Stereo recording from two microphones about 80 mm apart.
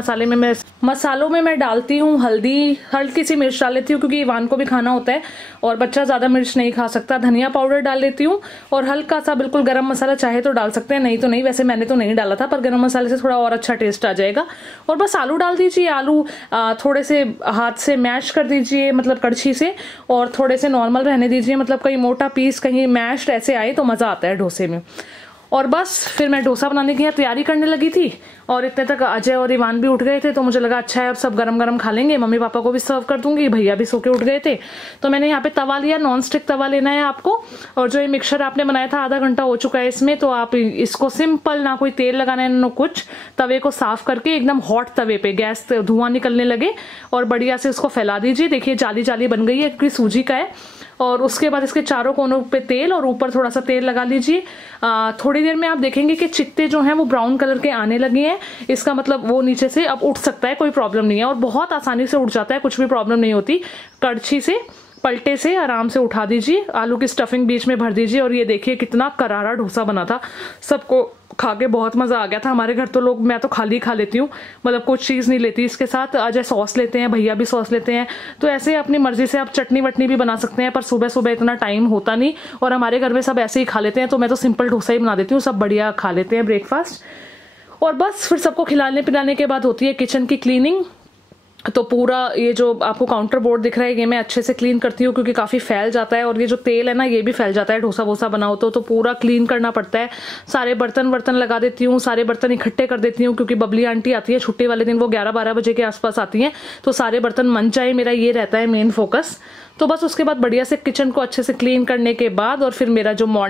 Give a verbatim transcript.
मसाले में मैं मसालों में मैं डालती हूँ हल्दी, हल्की सी मिर्च डाल लेती हूँ क्योंकि इवान को भी खाना होता है और बच्चा ज़्यादा मिर्च नहीं खा सकता। धनिया पाउडर डाल लेती हूँ और हल्का सा बिल्कुल गरम मसाला चाहे तो डाल सकते हैं, नहीं तो नहीं। वैसे मैंने तो नहीं डाला था, पर गरम मसाले से थोड़ा और अच्छा टेस्ट आ जाएगा। और बस आलू डाल दीजिए। आलू थोड़े से हाथ से मैश कर दीजिए, मतलब कड़छी से, और थोड़े से नॉर्मल रहने दीजिए, मतलब कहीं मोटा पीस कहीं मैश्ड ऐसे आए तो मज़ा आता है डोसे में। और बस फिर मैं डोसा बनाने की तैयारी करने लगी थी और इतने तक अजय और इवान भी उठ गए थे, तो मुझे लगा अच्छा है अब सब गरम गरम खा लेंगे। मम्मी पापा को भी सर्व कर दूंगी, भैया भी सो के उठ गए थे। तो मैंने यहाँ पे तवा लिया, नॉन स्टिक तवा लेना है आपको। और जो ये मिक्सचर आपने बनाया था आधा घंटा हो चुका है इसमें, तो आप इसको सिंपल, ना कोई तेल लगाना है ना कुछ, तवे को साफ करके एकदम हॉट तवे पे गैस धुआं निकलने लगे और बढ़िया से उसको फैला दीजिए। देखिए जाली जाली बन गई है क्योंकि सूजी का है। और उसके बाद इसके चारों कोनों पे तेल और ऊपर थोड़ा सा तेल लगा लीजिए। थोड़ी देर में आप देखेंगे कि चित्ते जो हैं वो ब्राउन कलर के आने लगे हैं, इसका मतलब वो नीचे से अब उठ सकता है, कोई प्रॉब्लम नहीं है। और बहुत आसानी से उठ जाता है, कुछ भी प्रॉब्लम नहीं होती। कड़छी से पलटे से आराम से उठा दीजिए, आलू की स्टफिंग बीच में भर दीजिए। और ये देखिए कितना करारा डोसा बना था, सबको खा के बहुत मजा आ गया था। हमारे घर तो लोग, मैं तो खाली खा लेती हूँ, मतलब कुछ चीज़ नहीं लेती इसके साथ। अजय सॉस लेते हैं, भैया भी सॉस लेते हैं, तो ऐसे अपनी मर्जी से आप चटनी वटनी भी बना सकते हैं। पर सुबह सुबह इतना टाइम होता नहीं और हमारे घर में सब ऐसे ही खा लेते हैं, तो मैं तो सिंपल डोसा ही बना देती हूँ, सब बढ़िया खा लेते हैं ब्रेकफास्ट। और बस फिर सबको खिलाने पिलाने के बाद होती है किचन की क्लीनिंग। तो पूरा ये जो आपको काउंटर बोर्ड दिख रहा है ये मैं अच्छे से क्लीन करती हूँ क्योंकि काफ़ी फैल जाता है और ये जो तेल है ना ये भी फैल जाता है डोसा वोसा बनाओ तो तो पूरा क्लीन करना पड़ता है। सारे बर्तन बर्तन लगा देती हूँ, सारे बर्तन इकट्ठे कर देती हूँ क्योंकि बबली आंटी आती है छुट्टी वाले दिन, वो ग्यारह बारह बजे के आसपास आती हैं, तो सारे बर्तन मंज जाए, मेरा ये रहता है मेन फोकस। तो बस उसके बाद बढ़िया से किचन को अच्छे से क्लीन करने के बाद और फिर मेरा जो मॉर्निंग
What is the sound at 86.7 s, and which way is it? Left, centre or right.
A woman's voice, right.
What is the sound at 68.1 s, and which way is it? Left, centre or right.
Speech, centre.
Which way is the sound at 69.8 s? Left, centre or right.
Centre.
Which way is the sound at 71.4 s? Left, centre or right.
Left.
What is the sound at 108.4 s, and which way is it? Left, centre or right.
Speech, centre.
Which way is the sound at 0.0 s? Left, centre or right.
Centre.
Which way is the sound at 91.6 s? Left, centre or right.
Centre.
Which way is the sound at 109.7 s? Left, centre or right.
Centre.